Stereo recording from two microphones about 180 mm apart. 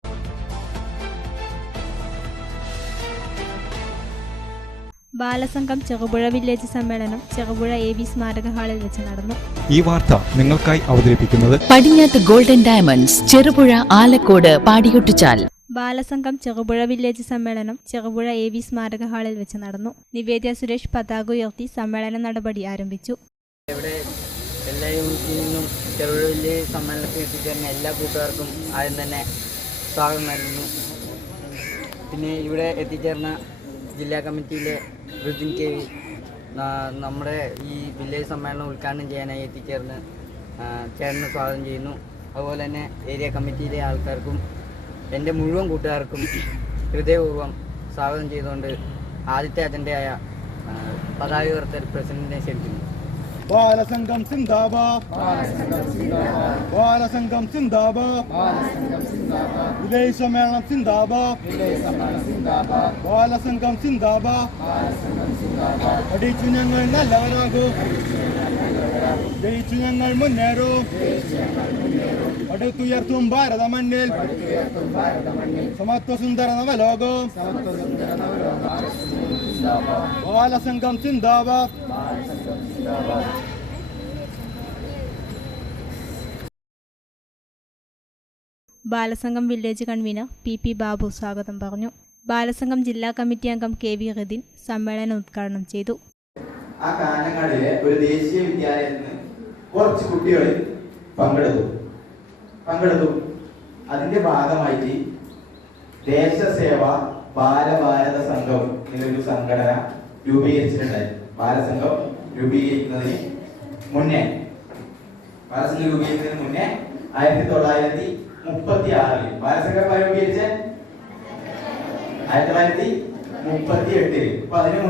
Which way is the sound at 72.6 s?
50° left (ahead or behind).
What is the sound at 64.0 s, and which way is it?
A man's voice, 45° left (ahead or behind).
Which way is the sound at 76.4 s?
45° left (ahead or behind).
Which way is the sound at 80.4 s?
45° left (ahead or behind).